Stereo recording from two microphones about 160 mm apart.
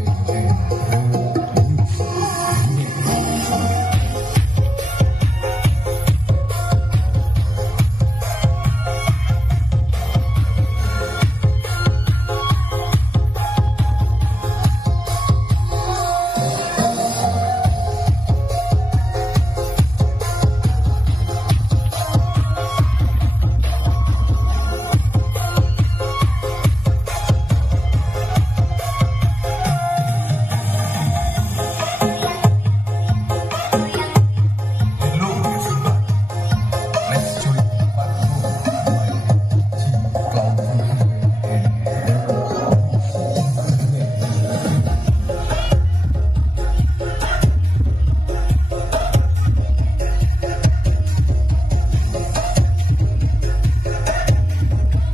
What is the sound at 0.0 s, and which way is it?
Music, 65° right (ahead or behind).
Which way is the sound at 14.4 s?
20° right (ahead or behind).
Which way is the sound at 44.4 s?
30° right (ahead or behind).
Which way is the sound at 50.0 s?
60° right (ahead or behind).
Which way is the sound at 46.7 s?
35° right (ahead or behind).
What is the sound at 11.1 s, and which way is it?
Music, 10° left (ahead or behind).